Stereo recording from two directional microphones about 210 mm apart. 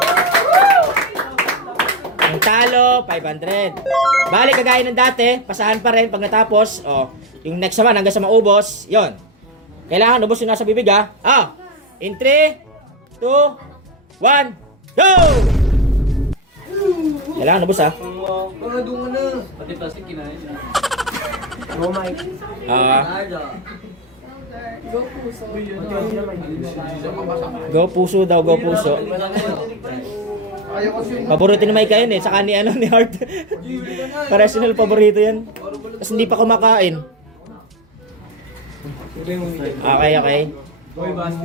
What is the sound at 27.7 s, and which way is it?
Speech, 40° right (ahead or behind).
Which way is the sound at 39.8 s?
40° right (ahead or behind).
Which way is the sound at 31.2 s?
35° right (ahead or behind).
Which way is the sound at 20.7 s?
Centre (ahead or behind).